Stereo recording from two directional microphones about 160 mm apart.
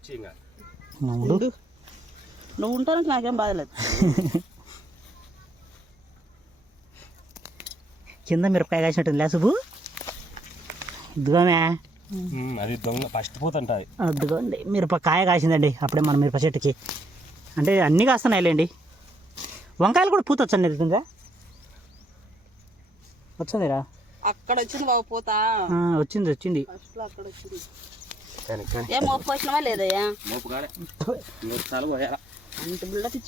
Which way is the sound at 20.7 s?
30° right (ahead or behind).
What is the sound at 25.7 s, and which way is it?
Speech, 15° right (ahead or behind).